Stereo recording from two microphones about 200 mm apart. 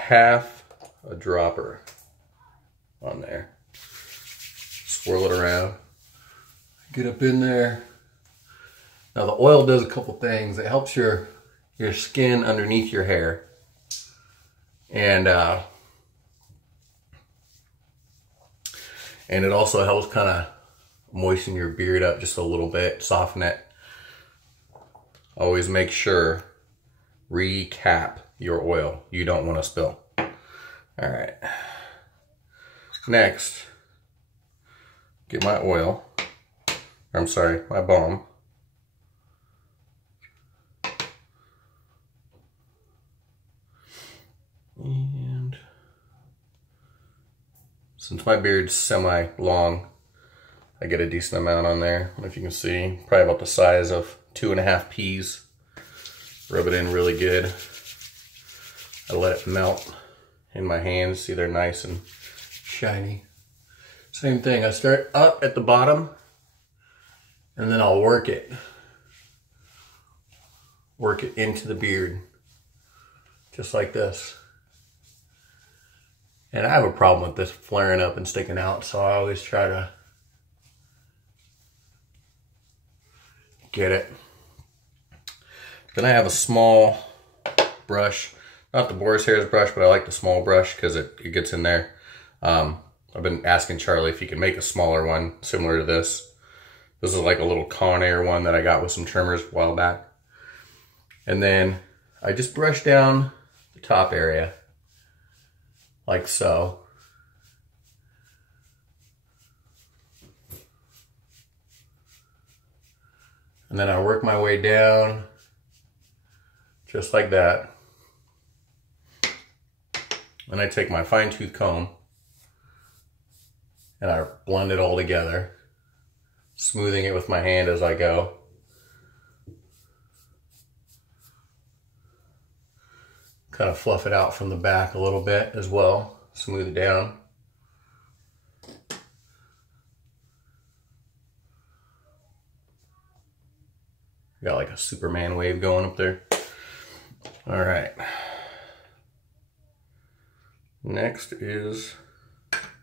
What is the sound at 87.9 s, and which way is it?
Speech, centre (ahead or behind).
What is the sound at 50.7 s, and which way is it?
Speech, 10° right (ahead or behind).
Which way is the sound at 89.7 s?
5° right (ahead or behind).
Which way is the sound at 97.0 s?
5° right (ahead or behind).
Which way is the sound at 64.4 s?
15° right (ahead or behind).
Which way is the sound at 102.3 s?
10° right (ahead or behind).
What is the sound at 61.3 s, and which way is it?
Speech, centre (ahead or behind).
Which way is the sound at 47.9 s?
10° right (ahead or behind).